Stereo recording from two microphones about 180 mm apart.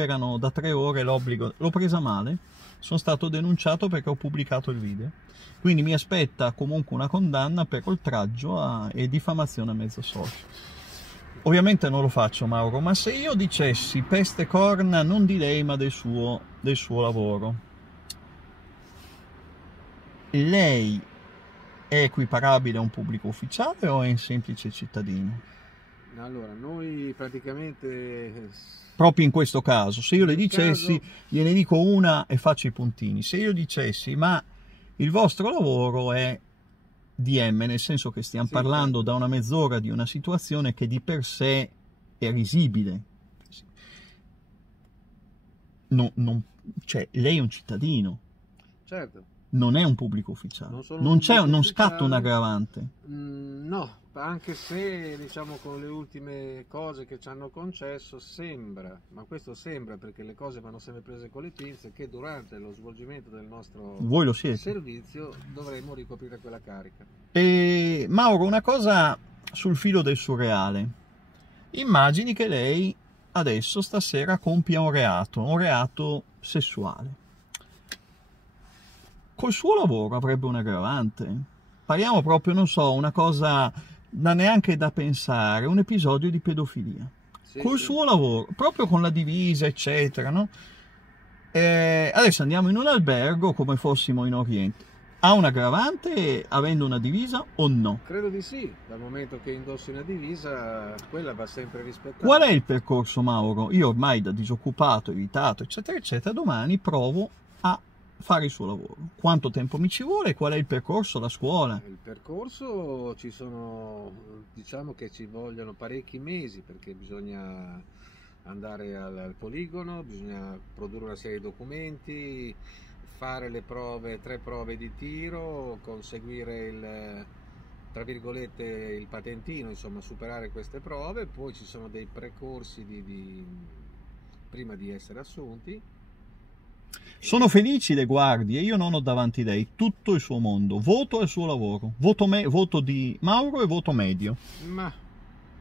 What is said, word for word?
erano da tre ore l'obbligo, l'ho presa male, sono stato denunciato perché ho pubblicato il video, quindi mi aspetta comunque una condanna per oltraggio a, e diffamazione a mezzo social. Ovviamente non lo faccio, Mauro, ma se io dicessi peste corna non di lei ma del suo, del suo lavoro, lei è equiparabile a un pubblico ufficiale o è un semplice cittadino? Allora, noi praticamente... Proprio in questo caso, se io le dicessi, caso... gliene dico una e faccio i puntini, se io dicessi, ma il vostro lavoro è D M, nel senso che stiamo sì, parlando sì. da una mezz'ora di una situazione che di per sé è risibile. No, non, cioè, lei è un cittadino. Certo. Non è un pubblico ufficiale. Non, non, c'è, non scatta un aggravante. Mm, no, anche se diciamo con le ultime cose che ci hanno concesso sembra, ma questo sembra perché le cose vanno sempre prese con le pinze, che durante lo svolgimento del nostro Voi lo siete. servizio dovremmo ricoprire quella carica. E Mauro, una cosa sul filo del surreale. Immagini che lei adesso stasera compia un reato, un reato sessuale. Col suo lavoro avrebbe un aggravante. Parliamo proprio, non so, una cosa da neanche da pensare, un episodio di pedofilia. Sì, Col sì. suo lavoro, proprio con la divisa, eccetera, no? E adesso andiamo in un albergo come fossimo in Oriente. Ha un aggravante avendo una divisa o no? Credo di sì, dal momento che indossi una divisa, quella va sempre rispettata. Qual è il percorso, Mauro? Io ormai da disoccupato, evitato, eccetera, eccetera, domani provo a fare il suo lavoro. Quanto tempo mi ci vuole? Qual è il percorso, la scuola? Il percorso ci sono, diciamo che ci vogliono parecchi mesi, perché bisogna andare al, al poligono, bisogna produrre una serie di documenti, fare le prove, tre prove di tiro, conseguire il, tra virgolette, il patentino, insomma superare queste prove, poi ci sono dei precorsi di, di, prima di essere assunti. Sono felici le guardie, io non ho davanti lei tutto il suo mondo, voto al suo lavoro, voto, me, voto di Mauro e voto medio. Ma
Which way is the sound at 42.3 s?
15° right (ahead or behind).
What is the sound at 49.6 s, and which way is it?
Speech, 15° right (ahead or behind).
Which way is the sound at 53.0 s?
20° left (ahead or behind).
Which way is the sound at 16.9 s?
25° right (ahead or behind).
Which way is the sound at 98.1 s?
25° left (ahead or behind).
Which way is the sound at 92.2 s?
15° right (ahead or behind).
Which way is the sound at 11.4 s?
15° right (ahead or behind).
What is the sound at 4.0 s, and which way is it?
Speech, 15° right (ahead or behind).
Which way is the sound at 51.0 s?
15° right (ahead or behind).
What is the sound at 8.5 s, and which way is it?
Speech, 15° right (ahead or behind).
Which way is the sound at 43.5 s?
20° right (ahead or behind).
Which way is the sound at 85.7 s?
15° right (ahead or behind).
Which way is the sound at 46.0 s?
15° right (ahead or behind).